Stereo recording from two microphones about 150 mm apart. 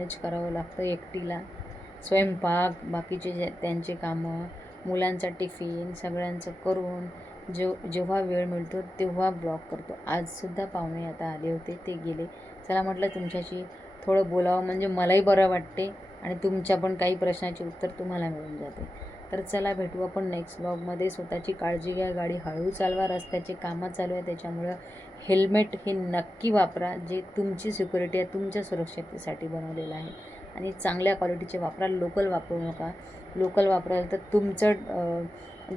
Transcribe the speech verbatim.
Manage करावं लागतं एकटीला. स्वयंपाक, बाकीचे जे त्यांचे कामं, मुलांचा टिफिन सगळ्यांचं करून जेव जेव्हा वेळ मिळतो तेव्हा ब्लॉग करतो. आजसुद्धा पाहुणे आता आले होते, ते गेले. चला म्हटलं तुमच्याशी थोडं बोलावं, म्हणजे मलाही बरं वाटते आणि तुमच्या पण काही प्रश्नाचे उत्तर तुम्हाला मिळून जाते. तर चला भेटू आपण नेक्स्ट ब्लॉगमध्ये. स्वतःची काळजी घ्या, गाडी हळू चालवा, रस्त्याचे कामं चालू आहे त्याच्यामुळं हेल्मेट हे नक्की वापरा, जे तुमची सिक्युरिटी आहे, तुमच्या सुरक्षिततेसाठी बनवलेलं आहे. आणि चांगल्या क्वालिटीचे वापरा, लोकल वापरू नका. लोकल वापराल तर तुमचं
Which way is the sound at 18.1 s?
15° left (ahead or behind).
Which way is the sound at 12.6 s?
15° left (ahead or behind).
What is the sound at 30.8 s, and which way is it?
A woman's voice, 10° left (ahead or behind).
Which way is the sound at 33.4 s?
15° left (ahead or behind).